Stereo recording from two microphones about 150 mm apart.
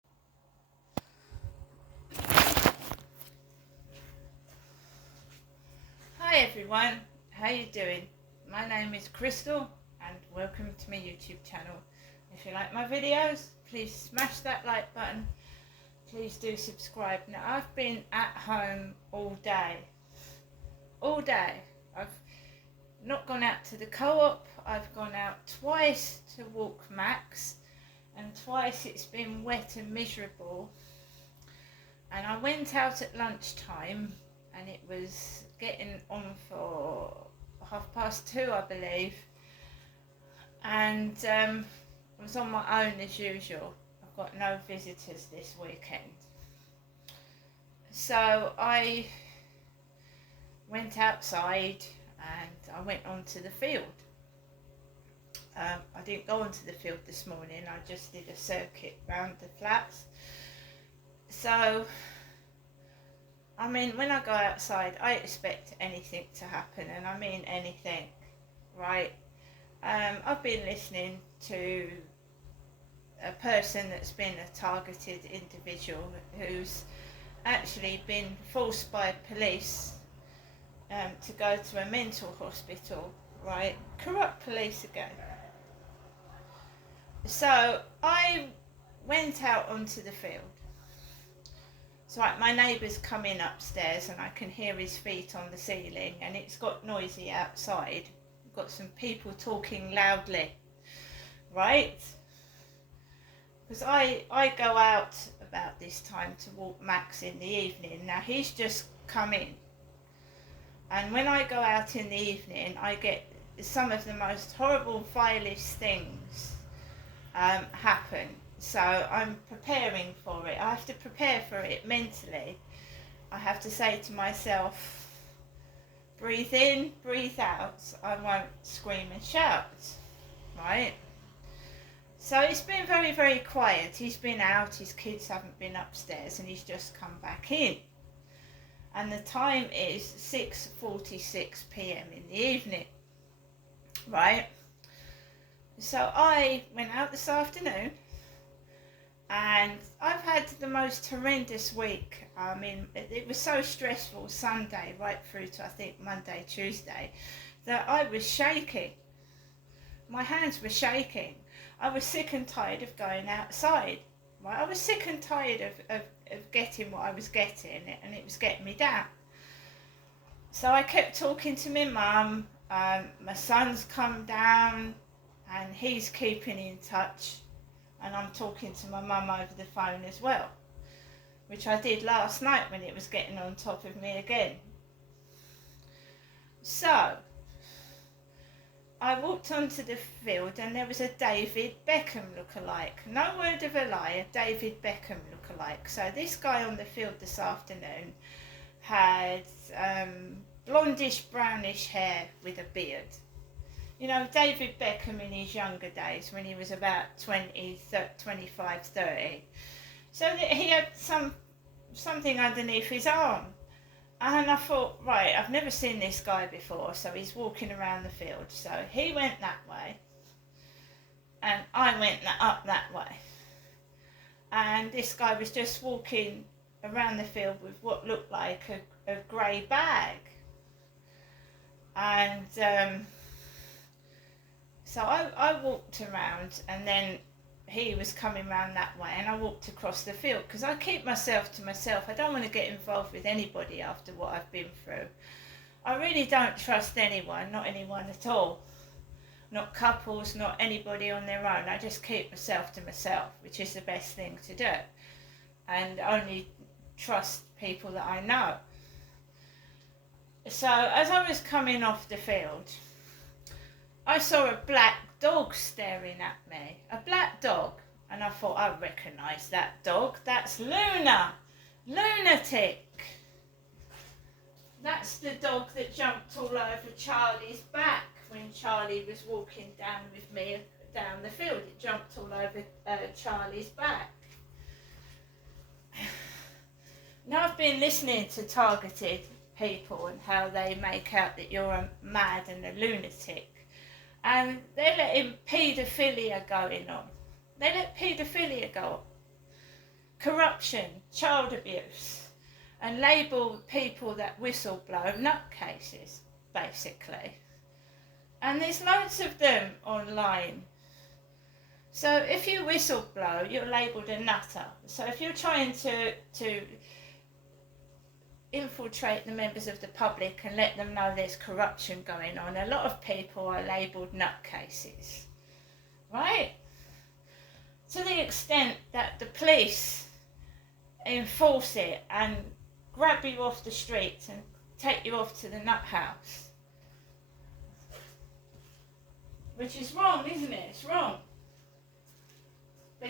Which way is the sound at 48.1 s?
15° left (ahead or behind).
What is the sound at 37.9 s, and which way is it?
A woman's voice, 15° left (ahead or behind).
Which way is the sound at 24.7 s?
15° left (ahead or behind).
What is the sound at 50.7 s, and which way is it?
Speech, 15° left (ahead or behind).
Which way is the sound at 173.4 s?
15° left (ahead or behind).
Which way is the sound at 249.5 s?
15° left (ahead or behind).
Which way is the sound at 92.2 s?
20° left (ahead or behind).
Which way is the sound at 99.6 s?
20° left (ahead or behind).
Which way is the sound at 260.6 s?
15° left (ahead or behind).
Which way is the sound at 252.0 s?
15° left (ahead or behind).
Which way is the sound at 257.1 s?
20° left (ahead or behind).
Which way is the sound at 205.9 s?
15° left (ahead or behind).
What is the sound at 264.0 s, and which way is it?
Speech, 20° left (ahead or behind).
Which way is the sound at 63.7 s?
20° left (ahead or behind).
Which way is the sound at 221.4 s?
20° left (ahead or behind).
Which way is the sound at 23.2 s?
15° left (ahead or behind).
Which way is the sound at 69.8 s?
20° left (ahead or behind).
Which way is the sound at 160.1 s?
15° left (ahead or behind).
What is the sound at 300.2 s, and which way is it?
A woman's voice, 20° left (ahead or behind).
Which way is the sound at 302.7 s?
20° left (ahead or behind).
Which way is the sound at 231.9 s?
15° left (ahead or behind).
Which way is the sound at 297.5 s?
20° left (ahead or behind).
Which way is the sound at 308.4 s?
15° left (ahead or behind).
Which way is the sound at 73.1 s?
20° left (ahead or behind).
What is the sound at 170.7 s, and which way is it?
A woman's voice, 20° left (ahead or behind).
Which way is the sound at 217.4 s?
20° left (ahead or behind).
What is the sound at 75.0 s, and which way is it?
A woman's voice, 20° left (ahead or behind).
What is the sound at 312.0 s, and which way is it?
Speech, 20° left (ahead or behind).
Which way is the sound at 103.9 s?
15° left (ahead or behind).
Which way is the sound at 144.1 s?
20° left (ahead or behind).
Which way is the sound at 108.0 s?
20° left (ahead or behind).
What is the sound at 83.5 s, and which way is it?
Speech, 10° left (ahead or behind).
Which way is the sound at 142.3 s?
20° left (ahead or behind).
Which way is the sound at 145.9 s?
20° left (ahead or behind).